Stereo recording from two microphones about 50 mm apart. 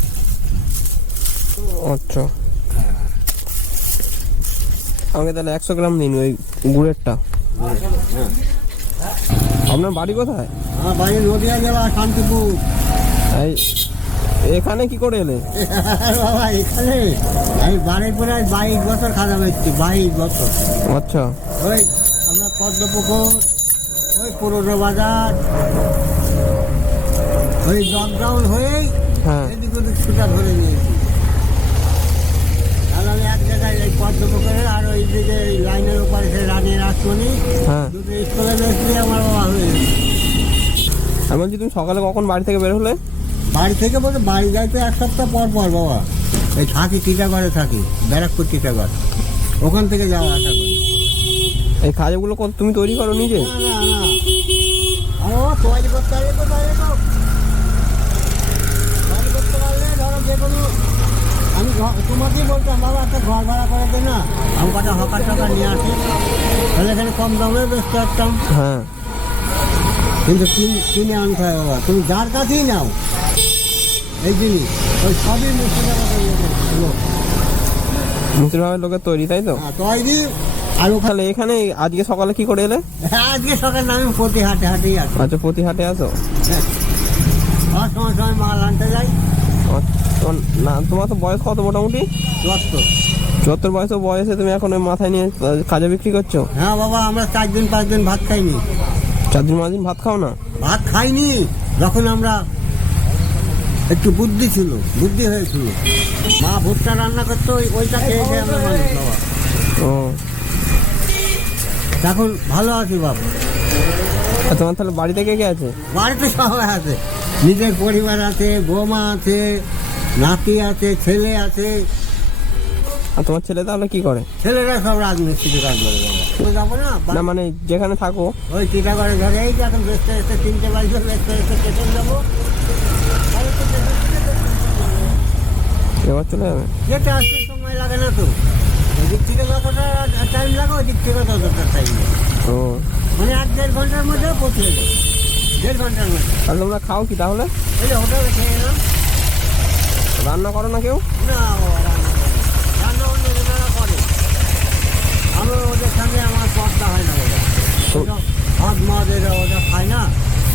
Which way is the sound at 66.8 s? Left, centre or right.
Right.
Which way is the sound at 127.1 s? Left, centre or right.
Left.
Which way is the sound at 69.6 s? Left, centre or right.
Right.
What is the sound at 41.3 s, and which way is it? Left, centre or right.
Speech, left.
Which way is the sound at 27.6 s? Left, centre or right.
Right.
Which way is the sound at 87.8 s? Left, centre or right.
Right.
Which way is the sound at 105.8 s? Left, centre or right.
Right.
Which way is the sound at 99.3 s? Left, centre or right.
Left.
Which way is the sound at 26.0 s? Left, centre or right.
Right.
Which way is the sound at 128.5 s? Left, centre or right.
Right.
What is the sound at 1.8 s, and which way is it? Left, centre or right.
Speech, left.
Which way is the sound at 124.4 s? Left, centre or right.
Right.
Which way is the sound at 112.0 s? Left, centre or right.
Right.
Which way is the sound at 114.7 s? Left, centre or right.
Left.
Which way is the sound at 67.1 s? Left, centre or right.
Right.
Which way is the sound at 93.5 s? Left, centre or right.
Left.